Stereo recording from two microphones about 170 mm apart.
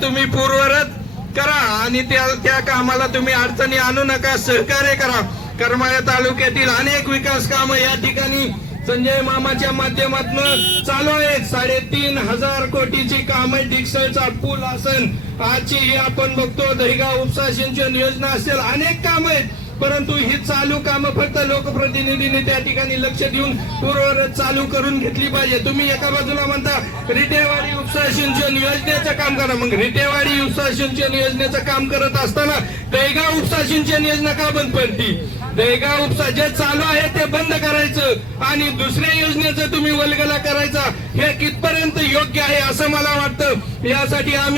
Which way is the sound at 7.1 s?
10° left (ahead or behind).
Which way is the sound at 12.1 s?
15° right (ahead or behind).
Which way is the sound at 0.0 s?
5° left (ahead or behind).